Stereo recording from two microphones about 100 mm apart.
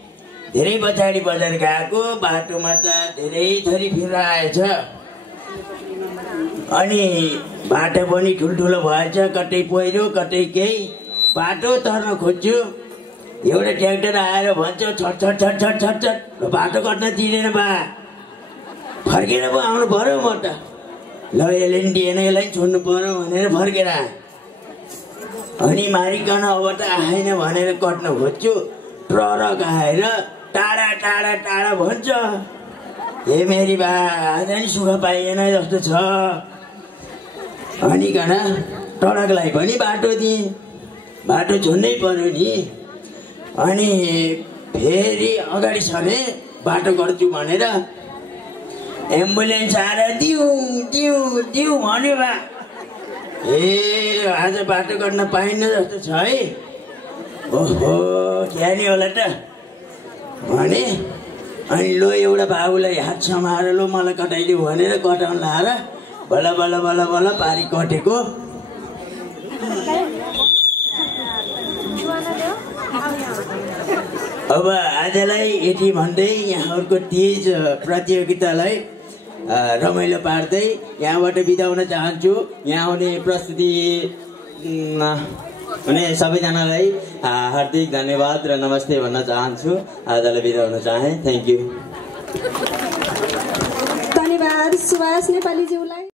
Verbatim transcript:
धेरै पछाडि बजार गएको बाटोमा त धेरै थरी फिर आएछ अनि बाटो पनि ठुल्ठुलो भएछ कतै पहिरो कतै केही बाटो तर्न खोज्छु एउटा ट्र्याक्टर आएर भन्छ छट छट छट छट छट छट बाटो कट्न दिँदैन बा फर्केर पो आउनु पर्यो म त ल यसले नि दिएन यसलाई छोड्नु पर्यो भनेर फर्केर आएँ अनि मारिकन अब त आएन भनेर कट्न खोज्छु ट्रक आएर टाढा टाढा टाढा भन्छ हे मेरी बा आज नि सुख पाइएन जस्तो छ अनि कन ट्रकलाई पनि बाटो दिएँ बाटो छोड्नै पर्यो नि अनि फेरि अगाडि सरे बाटो गर्छु भनेर एम्बुलेन्स आएर दिउ दिउ दिउ भन्यो बा ए आज बाटो गर्न पाइन्न जस्तो छ है ओहो क्या नि होला त भने अनि लो एउटा बाबुलाई हात समाएर लो मलाई कटाइदिउ भनेर कटाउन लाएर बल्ल बल्ल बल्ल बल्ल पारी कटेको अब आजलाई यति भन्दै यहाँहरूको तीज प्रतियोगितालाई रमाइलो पार्दै यहाँबाट बिदा हुन चाहन्छु यहाँ आउने प्रस्तुति हुने सबैजनालाई हार्दिक धन्यवाद र नमस्ते भन्न चाहन्छु आजलाई बिदा हुन चाहे थ्याङ्क यू धन्यवाद सुभाष नेपालीज्यूलाई।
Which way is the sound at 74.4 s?
25° left (ahead or behind).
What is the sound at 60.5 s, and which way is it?
Speech, 20° left (ahead or behind).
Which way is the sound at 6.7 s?
20° left (ahead or behind).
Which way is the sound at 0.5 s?
15° left (ahead or behind).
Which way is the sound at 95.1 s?
30° left (ahead or behind).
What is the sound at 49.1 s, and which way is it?
A man's voice, 20° left (ahead or behind).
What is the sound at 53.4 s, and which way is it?
A man's voice, 20° left (ahead or behind).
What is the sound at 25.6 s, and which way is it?
A man's voice, 20° left (ahead or behind).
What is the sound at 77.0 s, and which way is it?
Speech, 25° left (ahead or behind).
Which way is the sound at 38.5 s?
20° left (ahead or behind).